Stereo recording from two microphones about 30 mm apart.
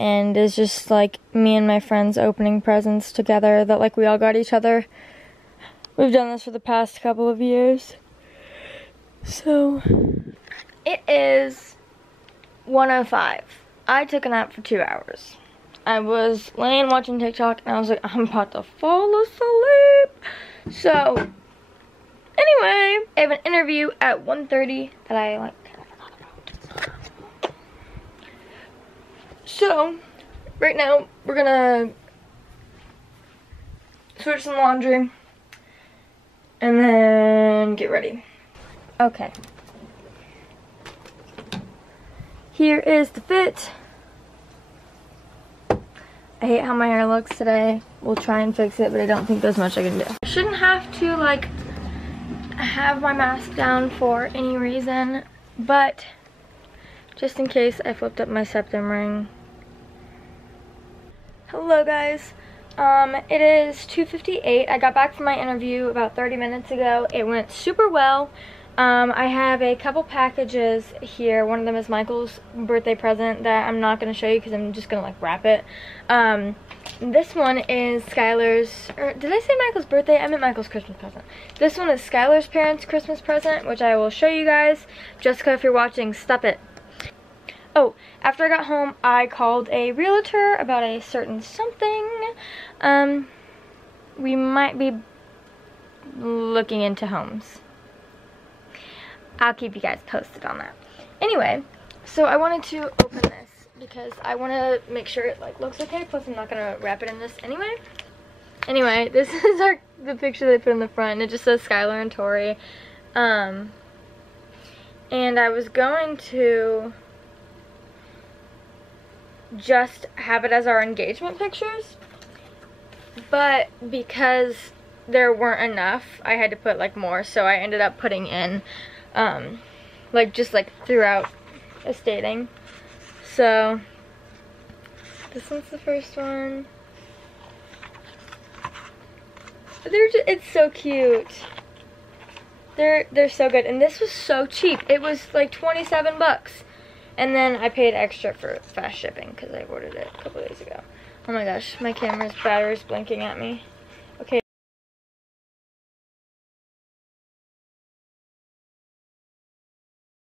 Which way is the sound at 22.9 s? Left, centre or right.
Centre.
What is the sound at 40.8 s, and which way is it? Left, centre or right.
Vehicle, right.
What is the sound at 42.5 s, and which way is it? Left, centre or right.
A woman's voice, centre.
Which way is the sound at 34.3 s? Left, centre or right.
Centre.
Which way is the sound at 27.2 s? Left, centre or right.
Centre.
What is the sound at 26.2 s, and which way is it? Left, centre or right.
Whispering, centre.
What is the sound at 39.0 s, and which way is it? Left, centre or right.
Speech, right.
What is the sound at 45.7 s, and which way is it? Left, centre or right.
Knock, right.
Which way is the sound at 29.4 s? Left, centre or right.
Centre.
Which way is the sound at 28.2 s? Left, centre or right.
Centre.